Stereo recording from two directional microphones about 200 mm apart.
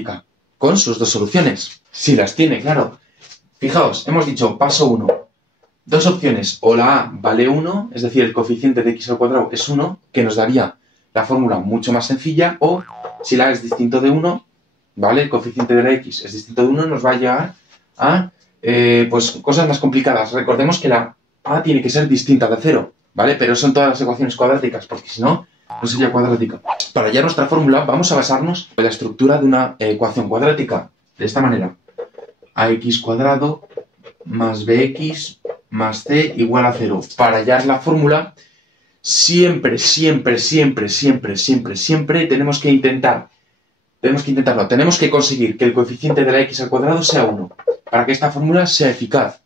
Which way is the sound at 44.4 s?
20° right (ahead or behind).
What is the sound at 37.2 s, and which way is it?
Speech, 15° right (ahead or behind).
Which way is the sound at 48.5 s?
20° right (ahead or behind).